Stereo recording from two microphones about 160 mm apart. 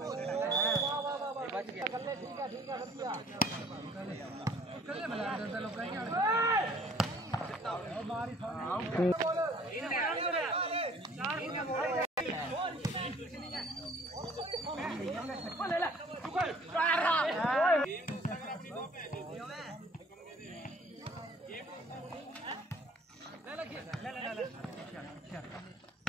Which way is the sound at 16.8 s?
10° left (ahead or behind).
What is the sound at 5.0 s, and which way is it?
Speech, 5° right (ahead or behind).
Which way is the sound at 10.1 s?
35° right (ahead or behind).